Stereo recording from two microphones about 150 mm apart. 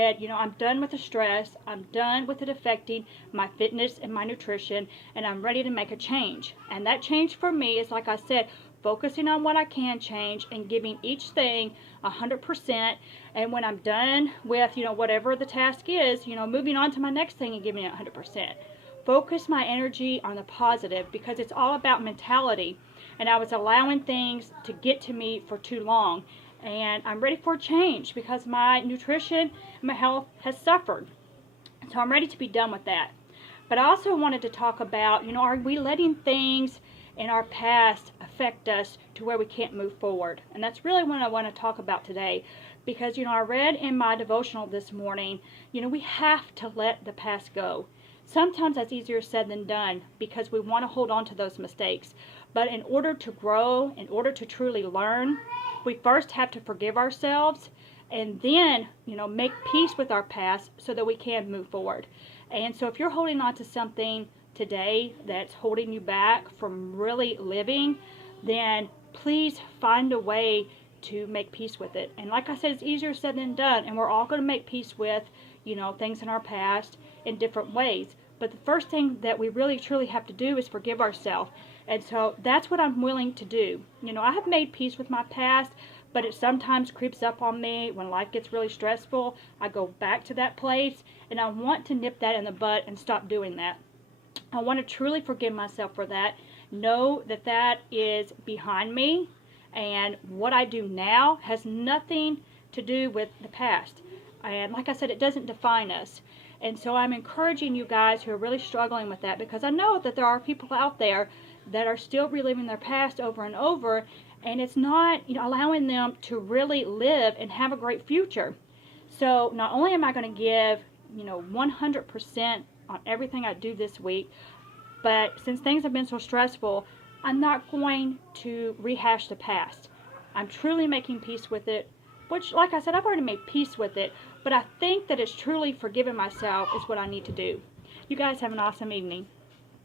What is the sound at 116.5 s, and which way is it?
A woman's voice, 25° left (ahead or behind).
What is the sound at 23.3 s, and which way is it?
Speech, 20° left (ahead or behind).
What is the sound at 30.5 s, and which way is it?
Speech, 35° left (ahead or behind).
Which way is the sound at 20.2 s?
25° left (ahead or behind).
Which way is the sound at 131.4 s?
20° left (ahead or behind).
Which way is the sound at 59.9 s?
25° left (ahead or behind).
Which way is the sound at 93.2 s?
30° left (ahead or behind).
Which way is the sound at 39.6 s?
30° left (ahead or behind).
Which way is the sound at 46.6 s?
20° left (ahead or behind).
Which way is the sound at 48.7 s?
40° left (ahead or behind).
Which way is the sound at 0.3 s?
30° left (ahead or behind).